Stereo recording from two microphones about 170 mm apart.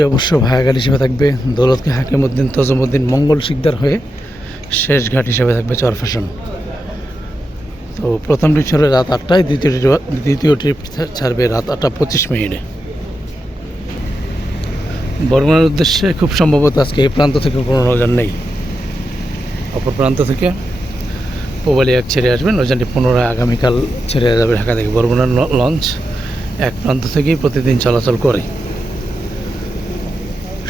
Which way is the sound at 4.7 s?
10° left (ahead or behind).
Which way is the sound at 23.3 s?
20° left (ahead or behind).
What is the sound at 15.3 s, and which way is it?
Speech, centre (ahead or behind).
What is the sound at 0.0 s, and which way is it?
Speech, 25° left (ahead or behind).